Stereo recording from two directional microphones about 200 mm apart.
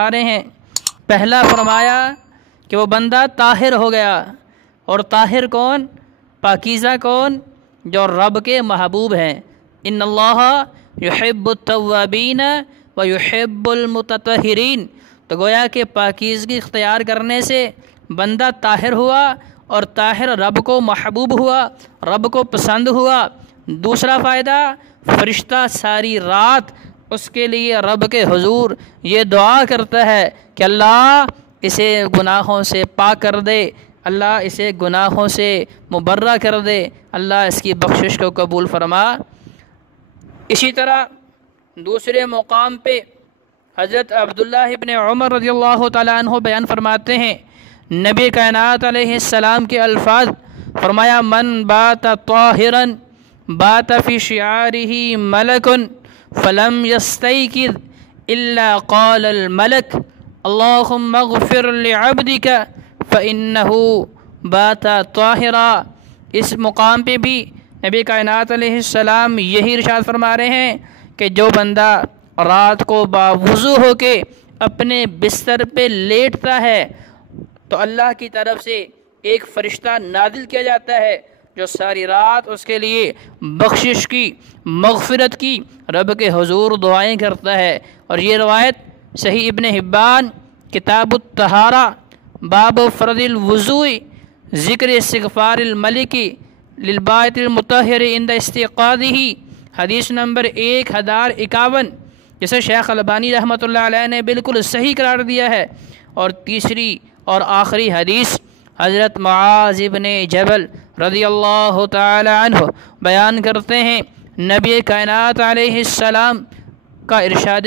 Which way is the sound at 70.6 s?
50° right (ahead or behind).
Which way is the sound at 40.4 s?
50° right (ahead or behind).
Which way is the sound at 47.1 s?
45° right (ahead or behind).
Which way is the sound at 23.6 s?
45° right (ahead or behind).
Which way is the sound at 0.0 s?
55° right (ahead or behind).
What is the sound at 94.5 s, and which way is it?
Speech, 45° right (ahead or behind).